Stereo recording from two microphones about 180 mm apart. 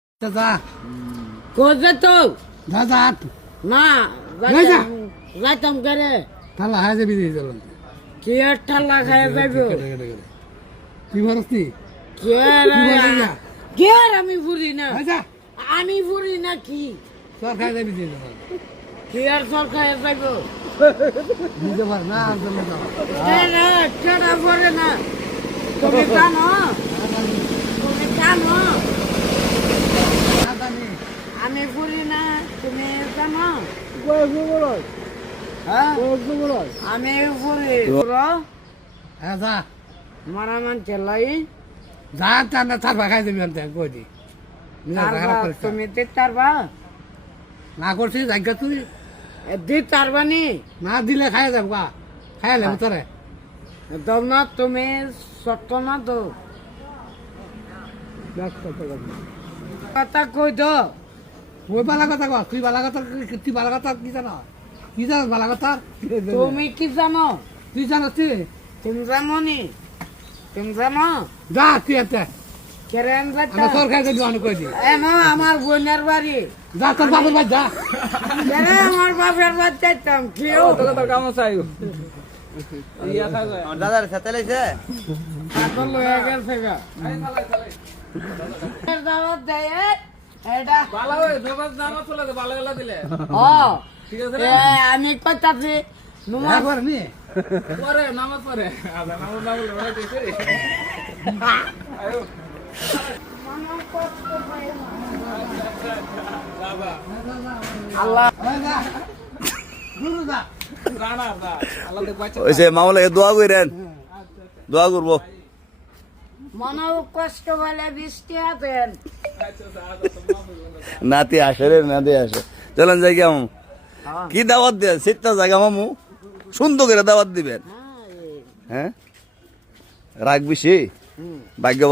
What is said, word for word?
যা কোজে তো যা যা না যা যাইতাম করে ঠালা খাই যাবি চলুন কি আর ঠালা খাই যাইবো কি বলছিস কি আর কি আর আমি ফুরি না আমি ফুরি না কি সর খাই যাবি কি আর সর খাই যাইবো বুঝতে পার না চলে যাও না না চড়া পড়ে না তুমি জানো তুমি জানো আমি ফুরি না তুমি জানো আমি ফুরি হ্যাঁ যা মারা মান চেলাই যা টানা থারবা খাই দেবি আনতে কই তুমি দিতে পারবা না করছি জায়গা তুই দিতে পারবা নি না দিলে খাই যাবো খাই লে তোরে দাও না তুমি সত্য না তো কথা কই দো ওই বালা কথা কর তুই বালা কথা তুই বালা কথা কি জানো কি জানো বালা কথা তুমি কি জানো তুই জানো তুই তুমি জানো নি তুমি জানো যা তুই এতে কেরেন যাইতা আমি সরকার কে দিওয়ানি কই দি এ মা আমার বোনের বাড়ি যা তোর বাবার বাড়ি যা কেরে আমার বাবার বাড়ি যাইতাম কিও তো তো কাম চাইও ইয়া খাই দাদার সাথে লাইছে পাগল হয়ে গেছে গা এই চালাই চালাই দাওয়াত দেয় এটা ভালো হই জবাব জানা চলে দে ভালো গলা দিলে হ্যাঁ ঠিক আছে এ আমি কইতাছি নামাজ পড়ে নি পড়ে নামাজ পড়ে আদা নামাজ না বলে বলে দিছে আয়ো আল্লাহ ওইসে মামলা দোয়া করেন দোয়া করবো মনে কষ্ট বলে বৃষ্টি হবেন নাতি আসে রে নাতি আসে চলেন যাই গে মামু কি দাওয়াত দেন সেটা জায়গা মামু সুন্দর করে দাওয়াত দিবেন হ্যাঁ রাগ বেশি ভাগ্য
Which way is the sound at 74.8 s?
20° left (ahead or behind).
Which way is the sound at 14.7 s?
75° left (ahead or behind).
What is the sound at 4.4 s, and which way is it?
Speech, 25° left (ahead or behind).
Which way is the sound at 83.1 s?
20° left (ahead or behind).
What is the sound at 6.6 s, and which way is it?
Speech, 20° left (ahead or behind).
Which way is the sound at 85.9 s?
25° left (ahead or behind).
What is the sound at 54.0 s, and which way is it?
Speech, 20° left (ahead or behind).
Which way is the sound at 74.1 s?
15° left (ahead or behind).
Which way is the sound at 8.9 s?
90° left.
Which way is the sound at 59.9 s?
20° left (ahead or behind).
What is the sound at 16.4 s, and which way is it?
A woman's voice, 75° left (ahead or behind).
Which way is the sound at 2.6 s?
25° left (ahead or behind).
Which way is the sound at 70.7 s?
15° left (ahead or behind).